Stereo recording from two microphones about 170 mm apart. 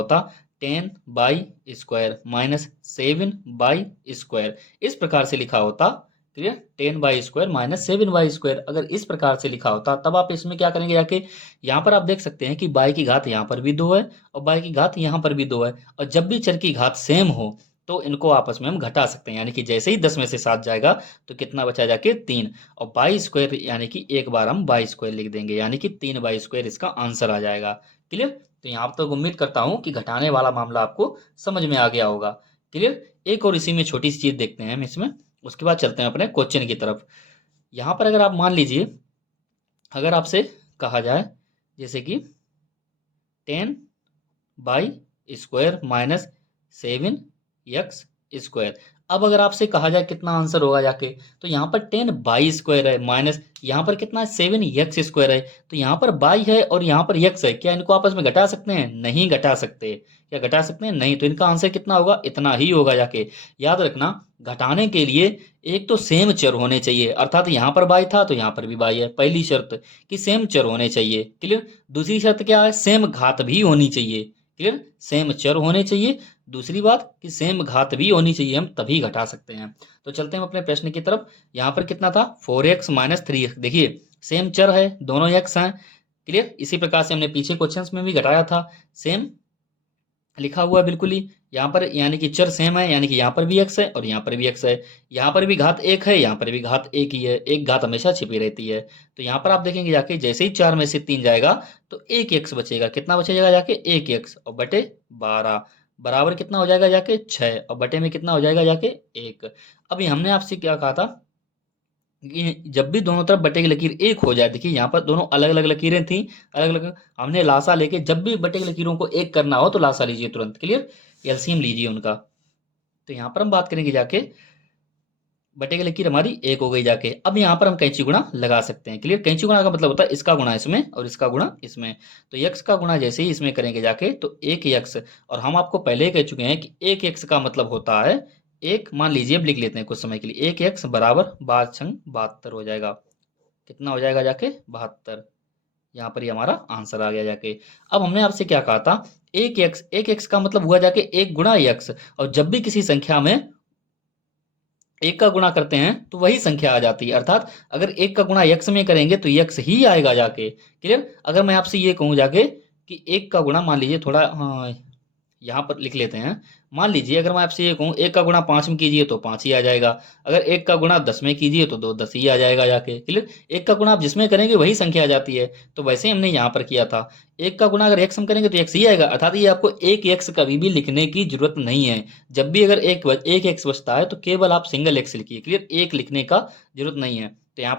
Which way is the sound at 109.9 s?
50° left (ahead or behind).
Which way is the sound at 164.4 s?
40° left (ahead or behind).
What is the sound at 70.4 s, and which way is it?
Speech, 45° left (ahead or behind).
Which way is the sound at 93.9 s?
45° left (ahead or behind).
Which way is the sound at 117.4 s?
40° left (ahead or behind).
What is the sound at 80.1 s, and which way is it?
Speech, 35° left (ahead or behind).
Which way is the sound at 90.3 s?
45° left (ahead or behind).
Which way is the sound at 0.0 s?
45° left (ahead or behind).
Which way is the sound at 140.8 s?
50° left (ahead or behind).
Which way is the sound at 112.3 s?
50° left (ahead or behind).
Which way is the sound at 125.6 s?
50° left (ahead or behind).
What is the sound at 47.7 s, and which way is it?
Speech, 45° left (ahead or behind).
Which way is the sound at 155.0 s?
45° left (ahead or behind).